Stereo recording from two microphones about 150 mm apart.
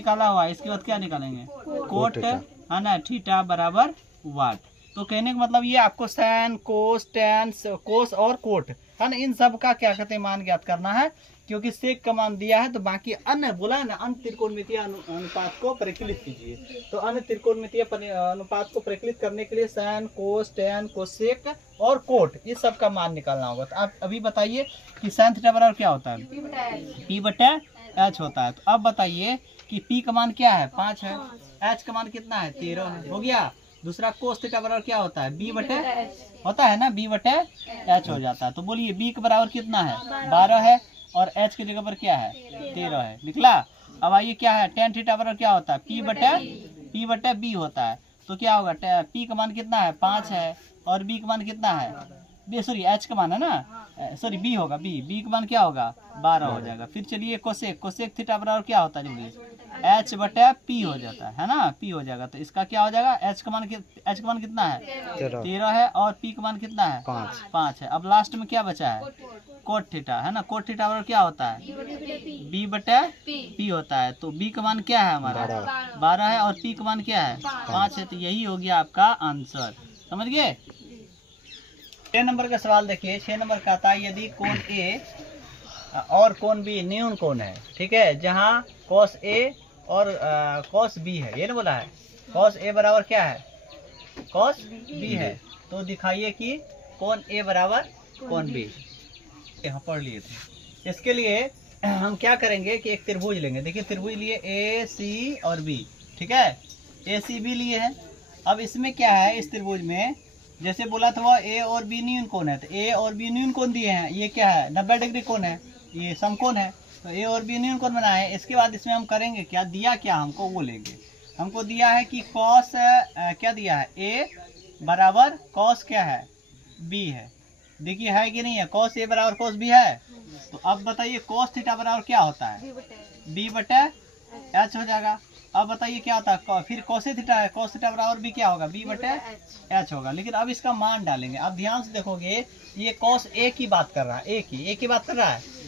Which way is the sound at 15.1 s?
20° right (ahead or behind).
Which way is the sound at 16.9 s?
15° right (ahead or behind).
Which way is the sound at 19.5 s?
25° right (ahead or behind).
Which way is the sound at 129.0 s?
50° right (ahead or behind).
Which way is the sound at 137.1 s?
40° right (ahead or behind).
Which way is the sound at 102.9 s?
75° right (ahead or behind).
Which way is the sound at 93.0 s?
70° right (ahead or behind).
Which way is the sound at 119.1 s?
60° right (ahead or behind).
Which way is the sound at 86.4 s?
40° right (ahead or behind).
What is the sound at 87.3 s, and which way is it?
Speech, 80° right.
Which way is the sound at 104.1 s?
90° right.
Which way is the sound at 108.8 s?
55° right (ahead or behind).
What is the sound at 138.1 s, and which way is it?
Speech, 30° right (ahead or behind).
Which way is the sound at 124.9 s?
35° right (ahead or behind).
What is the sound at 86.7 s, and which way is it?
Speech, 70° right (ahead or behind).